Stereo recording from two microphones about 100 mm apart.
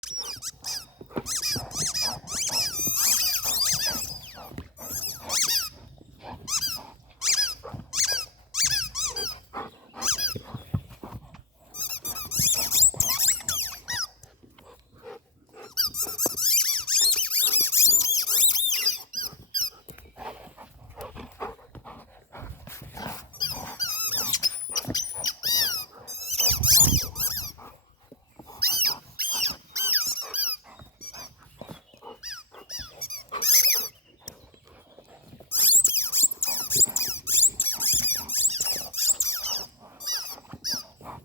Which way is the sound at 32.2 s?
5° right (ahead or behind).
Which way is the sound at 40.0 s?
45° right (ahead or behind).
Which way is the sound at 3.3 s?
15° left (ahead or behind).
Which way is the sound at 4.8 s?
15° left (ahead or behind).